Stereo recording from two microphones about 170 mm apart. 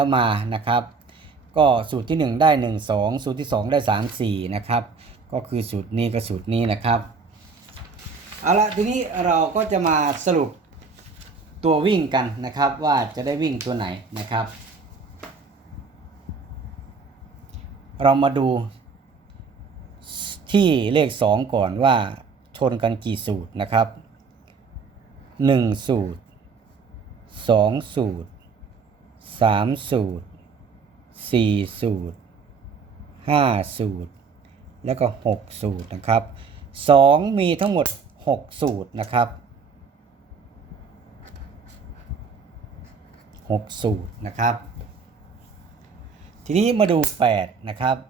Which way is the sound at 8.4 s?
45° right (ahead or behind).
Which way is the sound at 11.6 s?
35° right (ahead or behind).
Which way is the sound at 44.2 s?
45° right (ahead or behind).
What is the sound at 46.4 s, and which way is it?
Speech, 40° right (ahead or behind).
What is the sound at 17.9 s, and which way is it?
Speech, 30° right (ahead or behind).